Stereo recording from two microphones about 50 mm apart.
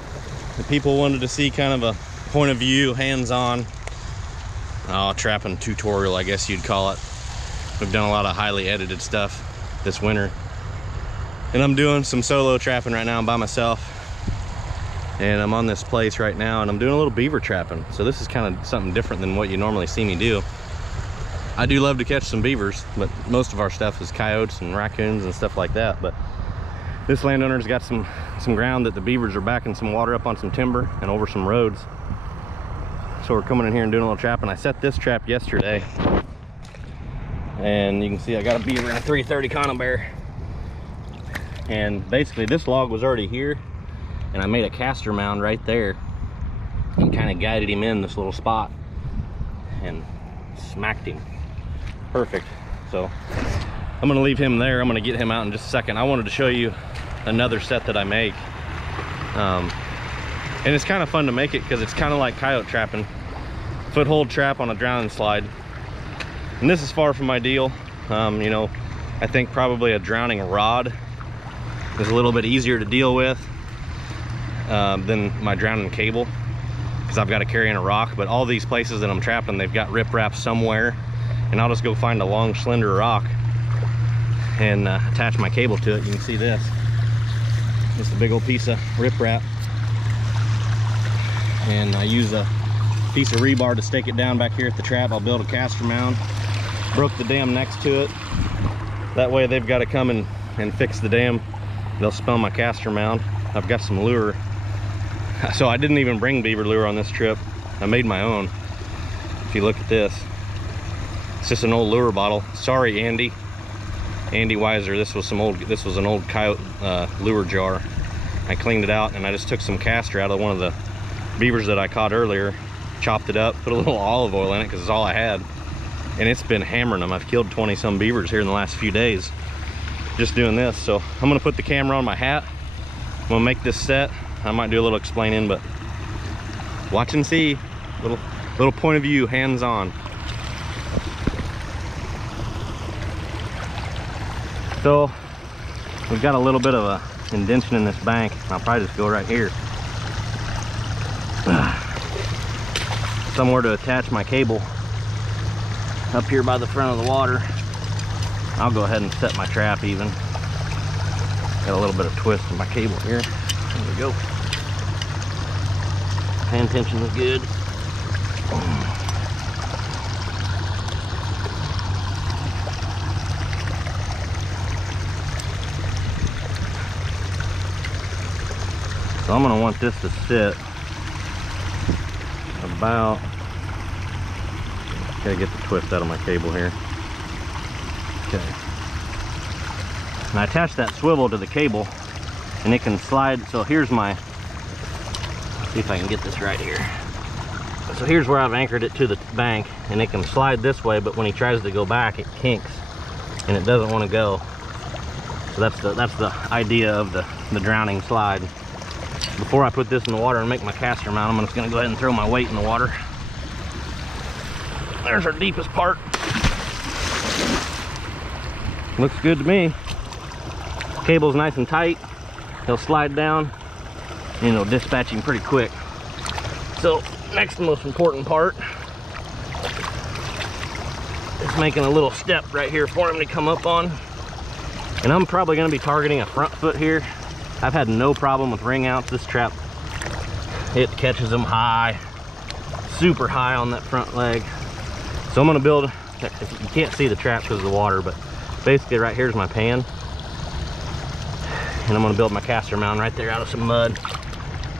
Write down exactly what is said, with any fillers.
The people wanted to see kind of a point of view, hands-on, oh, trapping tutorial, I guess you'd call it. We've done a lot of highly edited stuff this winter. And I'm doing some solo trapping right now. I'm by myself. And I'm on this place right now and I'm doing a little beaver trapping. So this is kind of something different than what you normally see me do. I do love to catch some beavers, but most of our stuff is coyotes and raccoons and stuff like that. But this landowner's got some, some ground that the beavers are backing some water up on some timber and over some roads. So we're coming in here and doing a little trapping. I set this trap yesterday. And you can see I got a beaver and a three thirty Conibear. And basically this log was already here. And I made a caster mound right there. And kind of guided him in this little spot. And smacked him. Perfect. So I'm gonna leave him there. I'm gonna get him out in just a second. I wanted to show you another set that I make. Um, and it's kind of fun to make it because it's kind of like coyote trapping. Foothold trap on a drowning slide. And this is far from ideal. Um, you know, I think probably a drowning rod is a little bit easier to deal with um, than my drowning cable, because I've got to carry in a rock. But all these places that I'm trapping, they've got riprap somewhere, and I'll just go find a long slender rock and uh, attach my cable to it. You can see this. It's a big old piece of riprap, and I use a piece of rebar to stake it down back here at the trap. I'll build a caster mound, broke the dam next to it. That way they've got to come and, and fix the dam. They'll spell my caster mound. I've got some lure. So I didn't even bring beaver lure on this trip. I made my own. If you look at this, it's just an old lure bottle. Sorry, Andy. Andy Weiser, this was some old, this was an old coyote uh, lure jar. I cleaned it out and I just took some castor out of one of the beavers that I caught earlier, chopped it up, put a little olive oil in it because it's all I had. And it's been hammering them. I've killed twenty some beavers here in the last few days just doing this. So I'm gonna put the camera on my hat. I'm gonna make this set. I might do a little explaining, but watch and see. Little, little point of view, hands on. So we've got a little bit of a indention in this bank. I'll probably just go right here. Somewhere to attach my cable up here by the front of the water. I'll go ahead and set my trap even. Got a little bit of twist in my cable here. There we go. Hand tension is good. So I'm gonna want this to sit about, gotta get the twist out of my cable here. Okay. And I attach that swivel to the cable and it can slide. So here's my, see if I can get this right here. So here's where I've anchored it to the bank, and it can slide this way, but when he tries to go back, it kinks and it doesn't want to go. So that's the that's the idea of the, the drowning slide. Before I put this in the water and make my caster mount, I'm just gonna go ahead and throw my weight in the water. There's our deepest part. Looks good to me. Cable's nice and tight. He'll slide down and it'll dispatch him pretty quick. So next most important part is making a little step right here for him to come up on. And I'm probably gonna be targeting a front foot here. I've had no problem with ring outs. This trap, it catches them high, super high on that front leg. So I'm gonna build, you can't see the trap because of the water, but basically right here's my pan. And I'm gonna build my caster mound right there out of some mud.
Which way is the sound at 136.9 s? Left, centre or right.
Centre.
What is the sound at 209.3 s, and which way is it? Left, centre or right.
Boat, centre.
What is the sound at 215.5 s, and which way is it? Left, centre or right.
Boat, centre.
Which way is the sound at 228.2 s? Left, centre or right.
Centre.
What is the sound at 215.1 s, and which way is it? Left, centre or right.
Speech, centre.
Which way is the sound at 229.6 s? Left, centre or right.
Centre.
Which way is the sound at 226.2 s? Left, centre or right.
Centre.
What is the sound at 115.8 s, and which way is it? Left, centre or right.
Speech, centre.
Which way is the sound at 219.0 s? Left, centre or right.
Right.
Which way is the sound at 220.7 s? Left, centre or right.
Centre.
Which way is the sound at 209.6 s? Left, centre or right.
Centre.